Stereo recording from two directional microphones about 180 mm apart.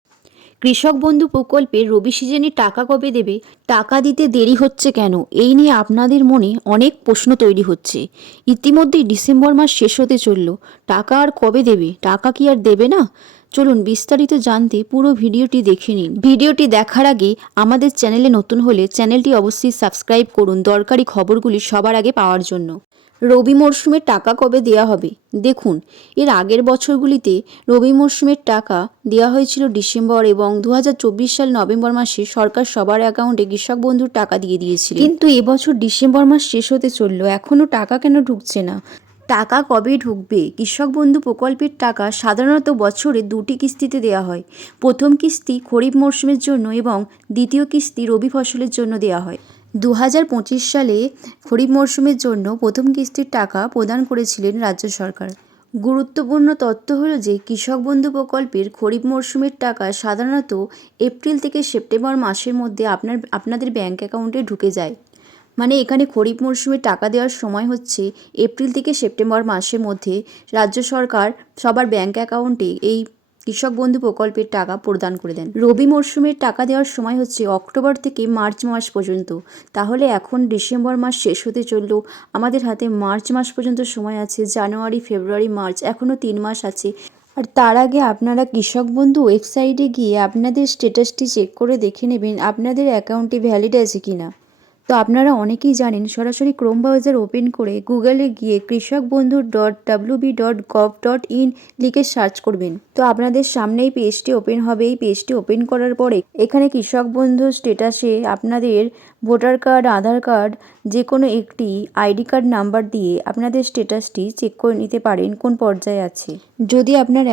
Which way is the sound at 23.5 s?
30° right (ahead or behind).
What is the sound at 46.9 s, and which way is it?
Speech, 10° right (ahead or behind).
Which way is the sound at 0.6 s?
35° right (ahead or behind).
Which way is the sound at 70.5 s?
20° right (ahead or behind).